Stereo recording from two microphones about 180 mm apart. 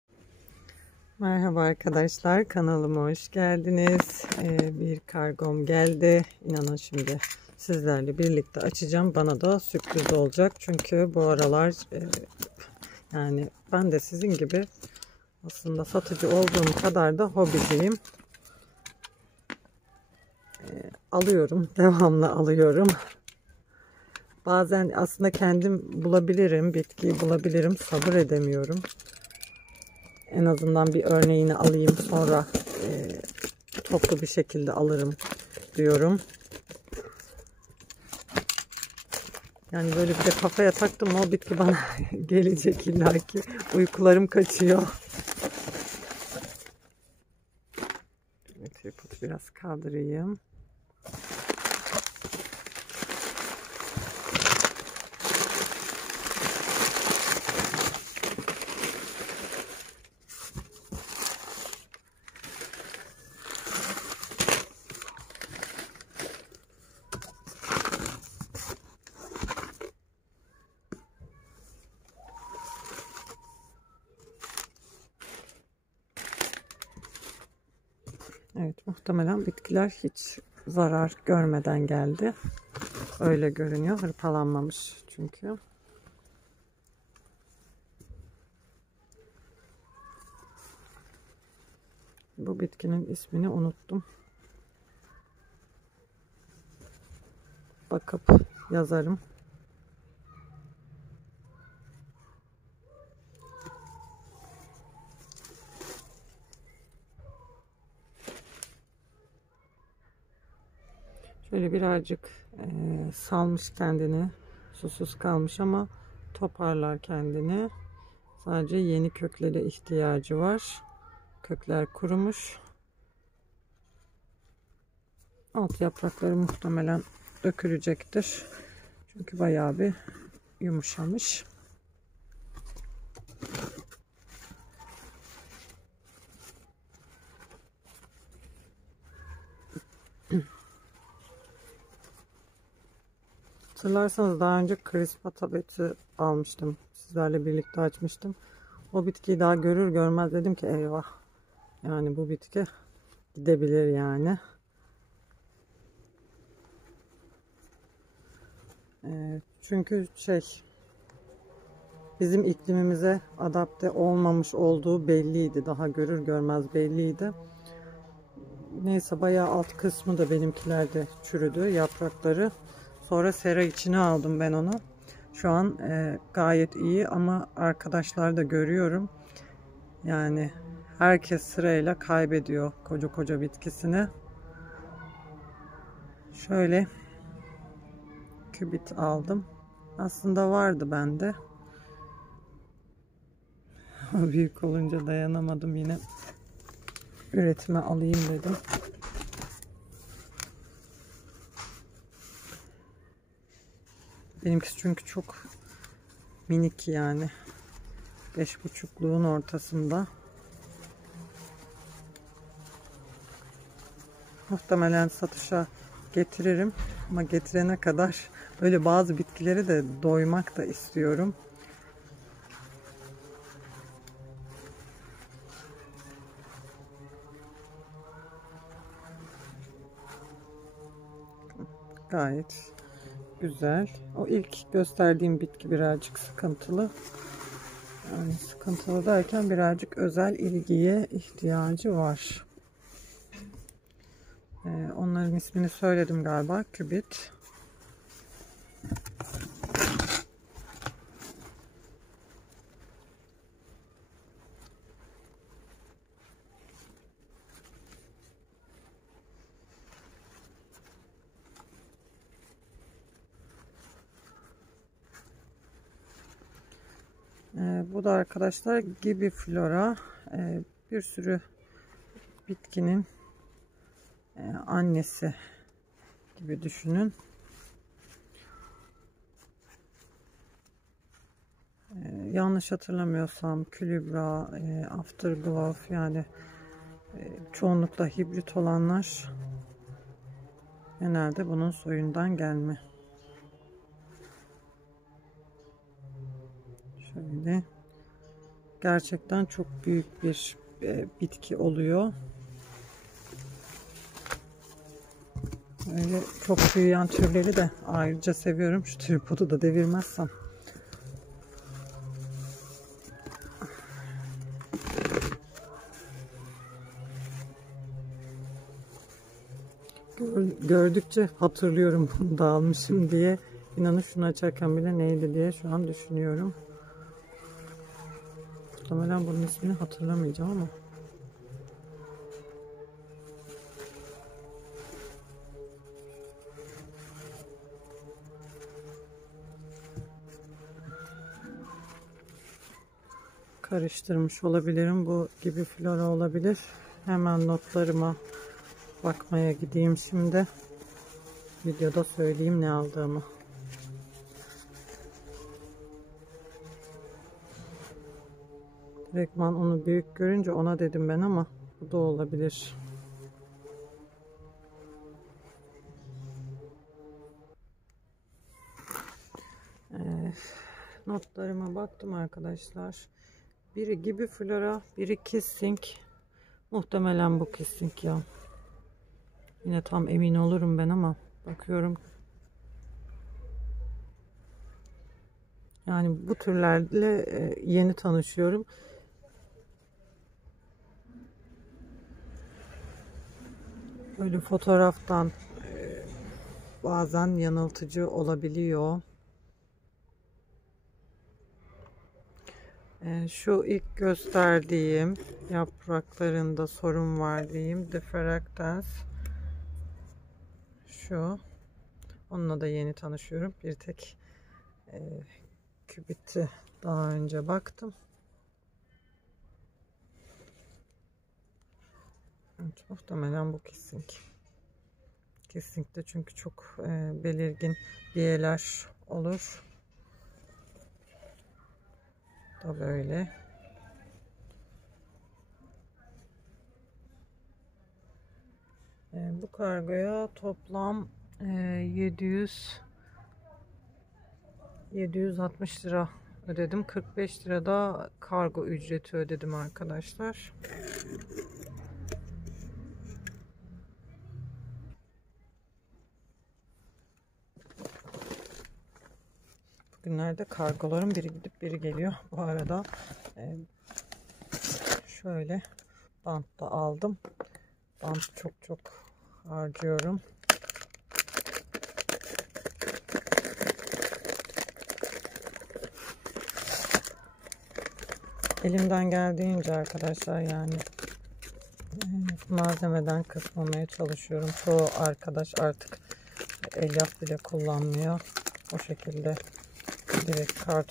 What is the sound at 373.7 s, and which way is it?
Speech, 15° right (ahead or behind).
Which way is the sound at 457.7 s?
25° right (ahead or behind).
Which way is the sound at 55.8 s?
5° right (ahead or behind).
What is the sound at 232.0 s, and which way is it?
Speech, 15° right (ahead or behind).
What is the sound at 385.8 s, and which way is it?
Speech, 25° right (ahead or behind).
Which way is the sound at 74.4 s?
10° right (ahead or behind).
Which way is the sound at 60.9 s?
25° right (ahead or behind).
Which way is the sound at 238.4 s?
30° right (ahead or behind).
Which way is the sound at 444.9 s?
10° right (ahead or behind).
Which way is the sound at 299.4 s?
40° right (ahead or behind).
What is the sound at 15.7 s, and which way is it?
Speech, centre (ahead or behind).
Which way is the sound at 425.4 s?
10° right (ahead or behind).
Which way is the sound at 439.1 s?
15° right (ahead or behind).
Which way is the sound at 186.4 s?
10° right (ahead or behind).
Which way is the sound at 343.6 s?
10° right (ahead or behind).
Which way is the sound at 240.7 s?
25° right (ahead or behind).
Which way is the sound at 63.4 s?
25° right (ahead or behind).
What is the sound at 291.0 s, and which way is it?
Speech, 15° right (ahead or behind).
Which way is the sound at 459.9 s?
15° right (ahead or behind).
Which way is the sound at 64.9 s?
55° right (ahead or behind).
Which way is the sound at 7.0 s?
45° left (ahead or behind).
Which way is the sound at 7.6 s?
25° left (ahead or behind).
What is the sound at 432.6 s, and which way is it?
Speech, 10° right (ahead or behind).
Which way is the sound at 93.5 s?
25° right (ahead or behind).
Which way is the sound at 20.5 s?
20° right (ahead or behind).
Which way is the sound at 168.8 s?
25° right (ahead or behind).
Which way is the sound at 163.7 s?
20° right (ahead or behind).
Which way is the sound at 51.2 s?
5° right (ahead or behind).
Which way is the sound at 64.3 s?
45° right (ahead or behind).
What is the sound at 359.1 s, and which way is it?
A man's voice, 15° right (ahead or behind).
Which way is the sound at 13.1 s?
40° left (ahead or behind).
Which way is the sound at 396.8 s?
25° left (ahead or behind).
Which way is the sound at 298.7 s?
15° right (ahead or behind).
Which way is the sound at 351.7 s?
20° right (ahead or behind).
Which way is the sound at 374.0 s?
20° right (ahead or behind).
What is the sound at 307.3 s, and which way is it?
Speech, 15° left (ahead or behind).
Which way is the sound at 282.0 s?
10° right (ahead or behind).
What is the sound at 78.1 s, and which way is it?
Speech, 5° right (ahead or behind).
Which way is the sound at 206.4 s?
10° right (ahead or behind).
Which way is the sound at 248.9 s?
15° right (ahead or behind).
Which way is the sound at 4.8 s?
30° left (ahead or behind).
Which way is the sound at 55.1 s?
20° right (ahead or behind).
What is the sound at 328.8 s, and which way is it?
Speech, 20° right (ahead or behind).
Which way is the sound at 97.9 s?
25° right (ahead or behind).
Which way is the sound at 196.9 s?
15° right (ahead or behind).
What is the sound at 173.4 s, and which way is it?
A man's voice, centre (ahead or behind).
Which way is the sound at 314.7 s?
5° right (ahead or behind).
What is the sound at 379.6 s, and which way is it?
Speech, 35° right (ahead or behind).